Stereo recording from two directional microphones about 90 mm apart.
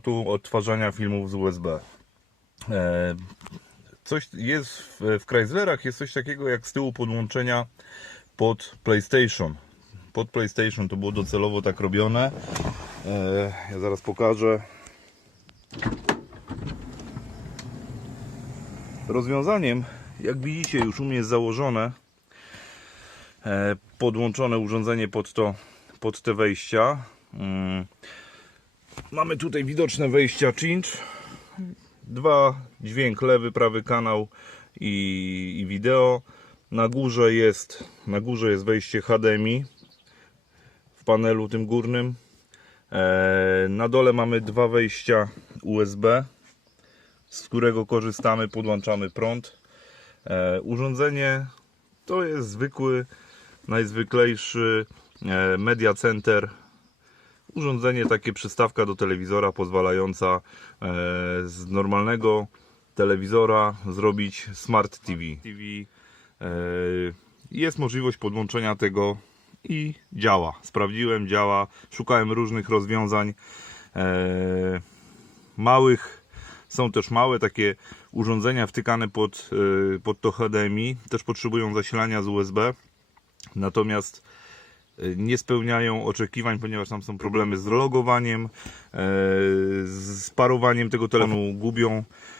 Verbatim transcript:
tu odtwarzania filmów z U S B. Coś jest w Chryslerach, jest coś takiego jak z tyłu podłączenia pod PlayStation. Pod PlayStation to było docelowo tak robione. Ja zaraz pokażę. Rozwiązaniem, jak widzicie, już u mnie jest założone, podłączone urządzenie pod to, pod te wejścia. Mamy tutaj widoczne wejścia cinch, dwa, dźwięk lewy, prawy kanał i, i wideo. Na górze jest, na górze jest wejście H D M I w panelu tym górnym. Na dole mamy dwa wejścia U S B, z którego korzystamy, podłączamy prąd. Urządzenie to jest zwykły, najzwyklejszy media center. Urządzenie, takie przystawka do telewizora, pozwalająca z normalnego telewizora zrobić Smart T V. Jest możliwość podłączenia tego i działa. Sprawdziłem, działa. Szukałem różnych rozwiązań małych. Są też małe takie urządzenia wtykane pod, pod to H D M I. Też potrzebują zasilania z U S B. Natomiast nie spełniają oczekiwań, ponieważ tam są problemy z logowaniem, z parowaniem tego telefonu, gubią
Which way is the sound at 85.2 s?
10° left (ahead or behind).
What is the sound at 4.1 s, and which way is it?
Speech, 30° left (ahead or behind).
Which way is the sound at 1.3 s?
35° left (ahead or behind).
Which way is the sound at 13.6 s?
10° left (ahead or behind).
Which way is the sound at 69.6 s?
15° left (ahead or behind).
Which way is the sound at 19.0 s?
5° right (ahead or behind).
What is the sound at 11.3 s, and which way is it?
Speech, 80° left.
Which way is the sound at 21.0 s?
5° right (ahead or behind).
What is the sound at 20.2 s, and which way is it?
Speech, 15° right (ahead or behind).